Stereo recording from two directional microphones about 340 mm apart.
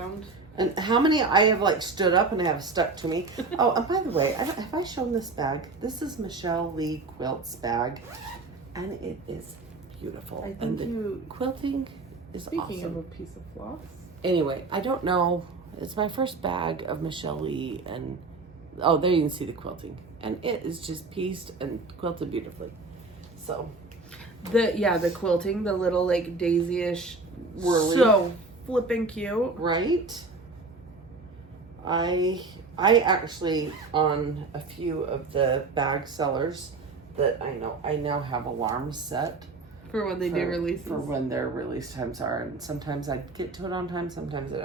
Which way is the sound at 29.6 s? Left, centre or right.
Centre.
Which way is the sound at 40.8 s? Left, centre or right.
Centre.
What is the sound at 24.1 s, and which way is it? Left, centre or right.
A woman's voice, centre.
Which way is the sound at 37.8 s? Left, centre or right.
Centre.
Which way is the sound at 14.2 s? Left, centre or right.
Centre.